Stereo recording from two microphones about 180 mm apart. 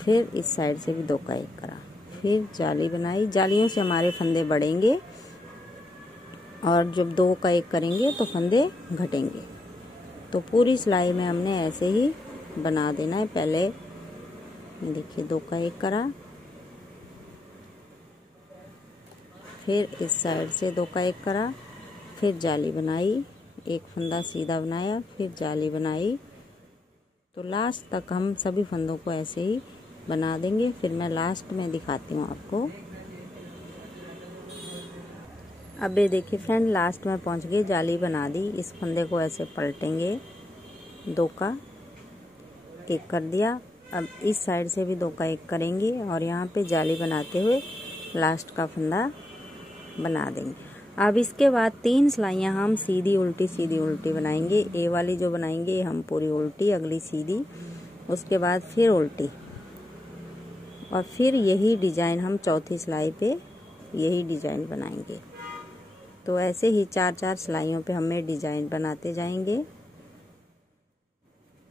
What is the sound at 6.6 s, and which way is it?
Speech, 25° left (ahead or behind).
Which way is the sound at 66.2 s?
15° left (ahead or behind).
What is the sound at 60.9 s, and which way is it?
Speech, 20° left (ahead or behind).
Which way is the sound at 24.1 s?
25° left (ahead or behind).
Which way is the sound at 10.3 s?
25° left (ahead or behind).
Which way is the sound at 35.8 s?
5° left (ahead or behind).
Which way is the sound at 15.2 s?
25° left (ahead or behind).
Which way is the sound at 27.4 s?
25° left (ahead or behind).